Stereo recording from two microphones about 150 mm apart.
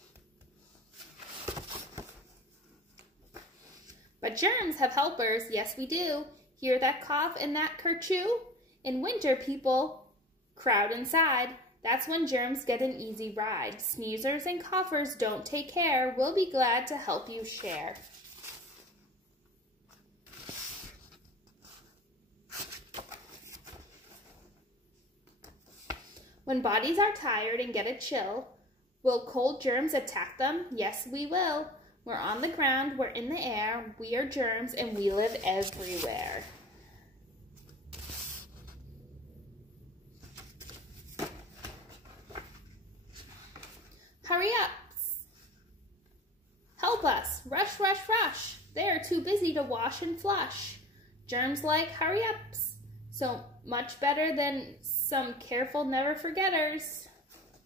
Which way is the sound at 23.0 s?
20° right (ahead or behind).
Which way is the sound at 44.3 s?
20° right (ahead or behind).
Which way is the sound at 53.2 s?
20° right (ahead or behind).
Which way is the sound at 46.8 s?
20° right (ahead or behind).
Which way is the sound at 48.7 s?
20° right (ahead or behind).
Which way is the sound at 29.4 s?
25° right (ahead or behind).